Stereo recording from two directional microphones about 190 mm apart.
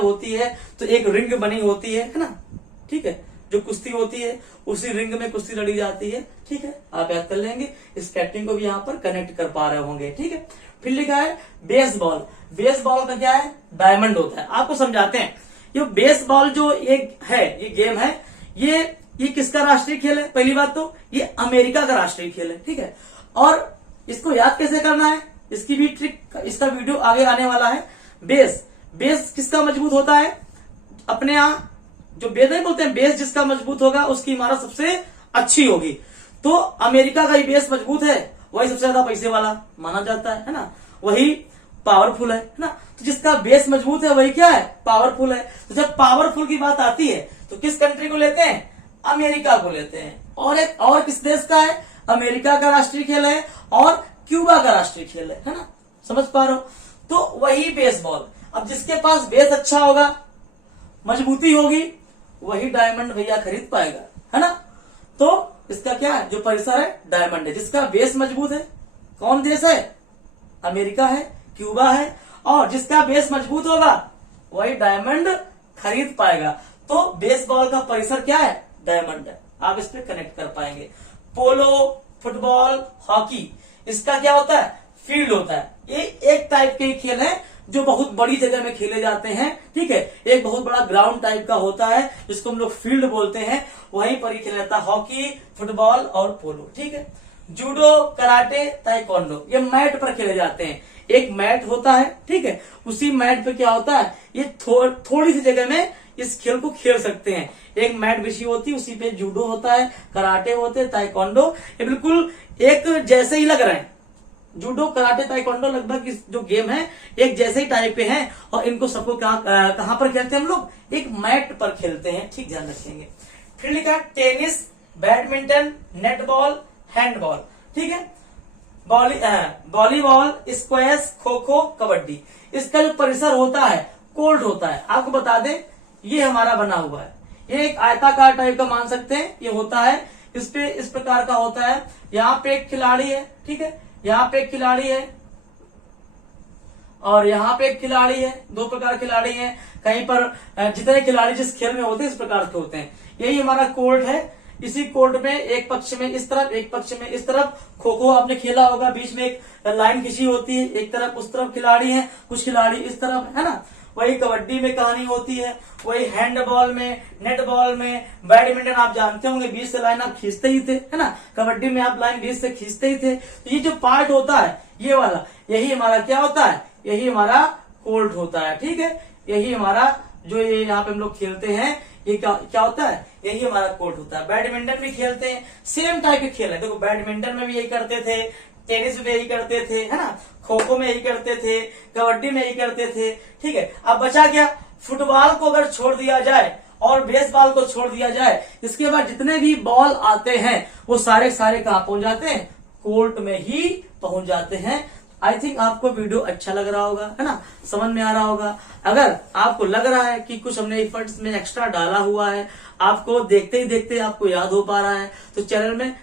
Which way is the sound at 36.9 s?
10° left (ahead or behind).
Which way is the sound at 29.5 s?
10° left (ahead or behind).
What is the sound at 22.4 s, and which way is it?
A woman's voice, 15° left (ahead or behind).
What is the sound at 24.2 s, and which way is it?
A woman's voice, 15° left (ahead or behind).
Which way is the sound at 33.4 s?
5° left (ahead or behind).